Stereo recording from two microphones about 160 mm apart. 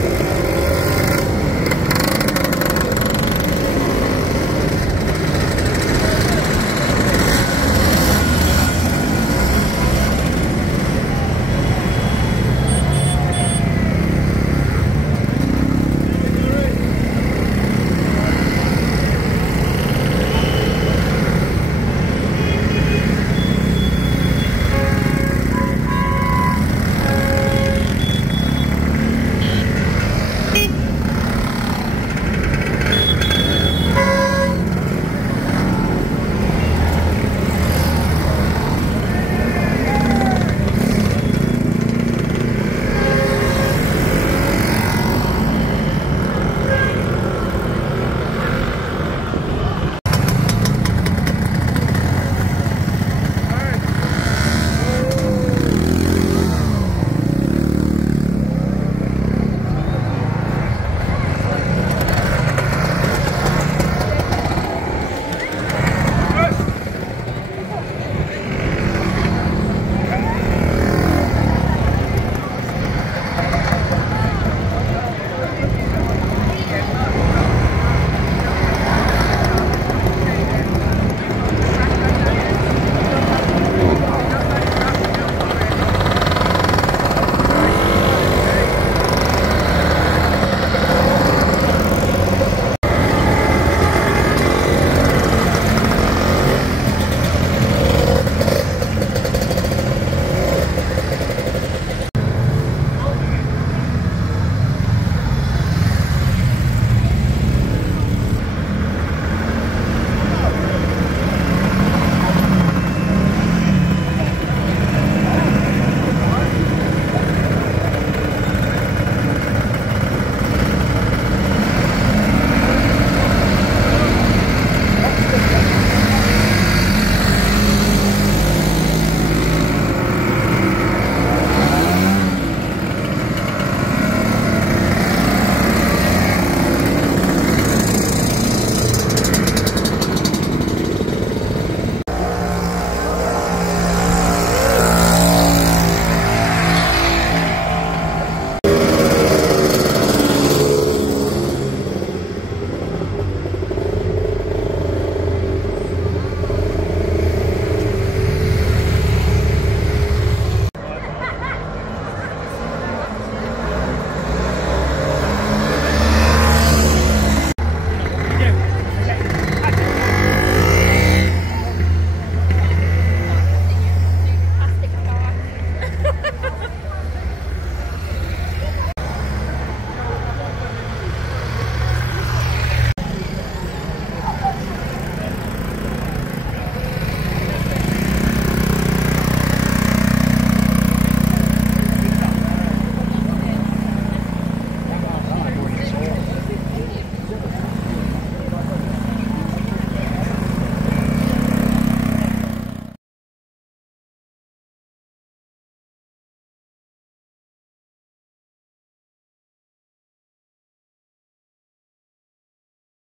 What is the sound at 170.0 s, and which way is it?
Vehicle, 10° left (ahead or behind).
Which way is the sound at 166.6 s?
30° right (ahead or behind).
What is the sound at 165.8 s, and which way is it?
Vehicle, 5° left (ahead or behind).